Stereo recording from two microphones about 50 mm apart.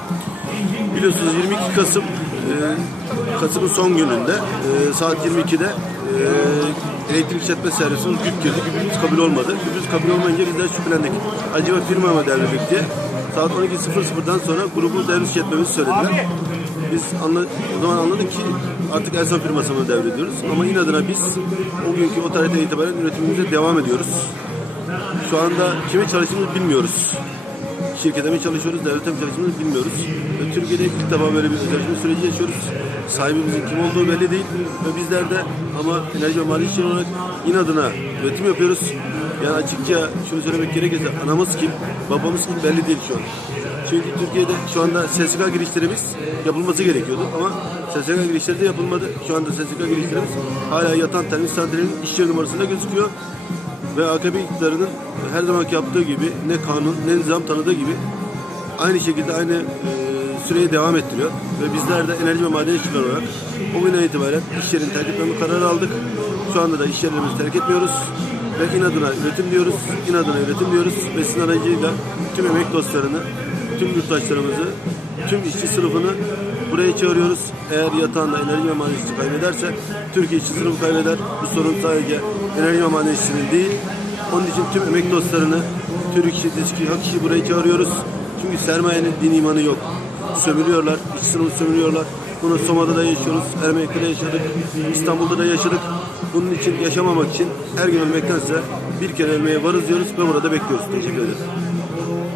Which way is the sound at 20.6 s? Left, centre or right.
Right.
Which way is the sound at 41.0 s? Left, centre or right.
Right.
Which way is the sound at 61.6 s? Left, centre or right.
Right.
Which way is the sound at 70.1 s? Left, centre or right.
Right.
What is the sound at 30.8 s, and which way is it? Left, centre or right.
A man's voice, right.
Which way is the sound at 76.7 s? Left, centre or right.
Right.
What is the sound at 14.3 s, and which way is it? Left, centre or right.
Speech, right.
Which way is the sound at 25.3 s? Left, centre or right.
Right.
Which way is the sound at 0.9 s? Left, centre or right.
Right.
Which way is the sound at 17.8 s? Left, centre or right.
Right.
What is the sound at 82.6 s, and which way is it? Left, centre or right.
A man's voice, right.